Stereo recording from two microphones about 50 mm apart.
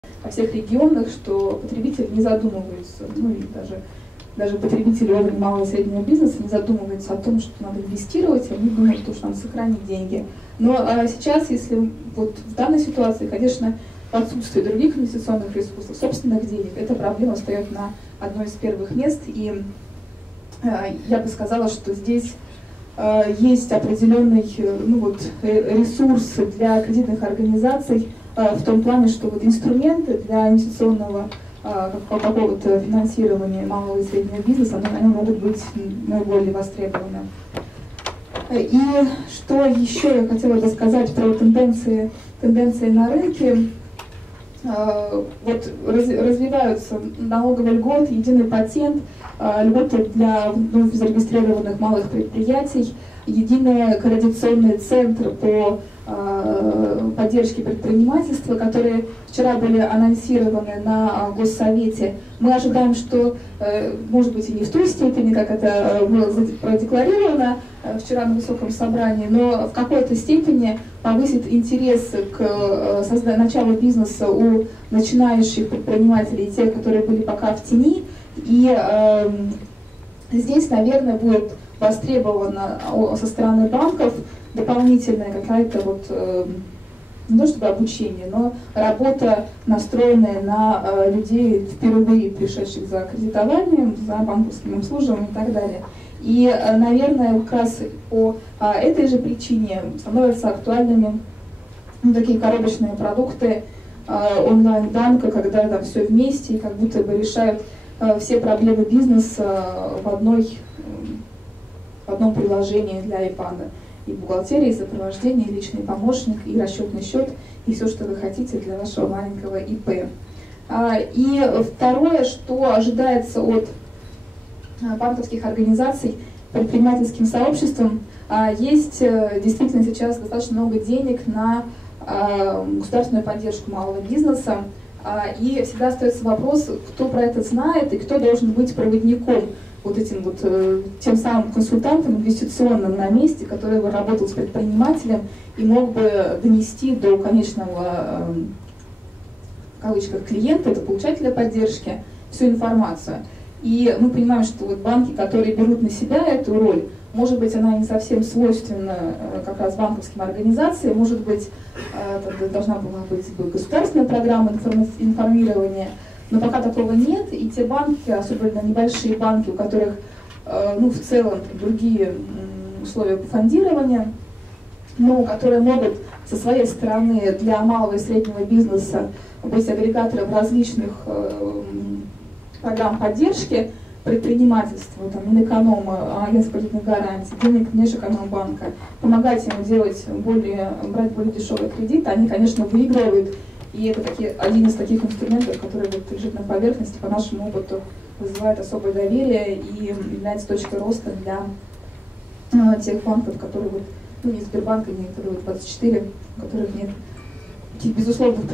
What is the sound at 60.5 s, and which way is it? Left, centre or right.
A woman's voice, centre.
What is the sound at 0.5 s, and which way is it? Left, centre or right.
A woman's voice, centre.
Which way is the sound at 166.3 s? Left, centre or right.
Centre.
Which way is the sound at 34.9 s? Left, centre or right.
Centre.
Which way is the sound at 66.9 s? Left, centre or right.
Centre.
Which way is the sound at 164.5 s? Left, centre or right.
Centre.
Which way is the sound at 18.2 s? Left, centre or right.
Centre.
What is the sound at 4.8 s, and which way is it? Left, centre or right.
A woman's voice, centre.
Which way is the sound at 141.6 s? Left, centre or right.
Centre.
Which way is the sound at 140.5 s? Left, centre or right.
Right.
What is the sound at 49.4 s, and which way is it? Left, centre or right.
Speech, centre.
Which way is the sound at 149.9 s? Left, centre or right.
Right.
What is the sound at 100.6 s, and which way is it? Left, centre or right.
A woman's voice, centre.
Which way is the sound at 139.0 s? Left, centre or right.
Centre.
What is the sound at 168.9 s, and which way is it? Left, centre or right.
A woman's voice, right.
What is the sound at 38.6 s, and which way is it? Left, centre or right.
Speech, right.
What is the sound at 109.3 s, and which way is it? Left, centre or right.
A woman's voice, centre.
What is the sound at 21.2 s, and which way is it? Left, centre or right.
Speech, right.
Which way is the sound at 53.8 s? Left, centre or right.
Centre.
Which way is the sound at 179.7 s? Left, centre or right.
Centre.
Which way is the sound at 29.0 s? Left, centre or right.
Right.